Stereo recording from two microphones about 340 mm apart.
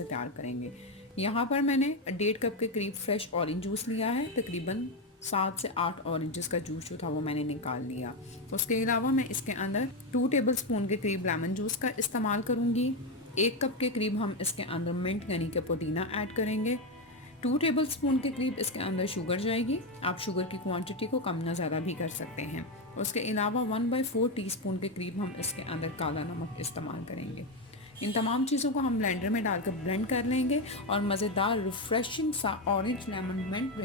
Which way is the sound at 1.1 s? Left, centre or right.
Centre.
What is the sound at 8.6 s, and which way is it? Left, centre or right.
A woman's voice, left.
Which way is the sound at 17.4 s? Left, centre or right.
Centre.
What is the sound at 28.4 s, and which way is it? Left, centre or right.
A woman's voice, centre.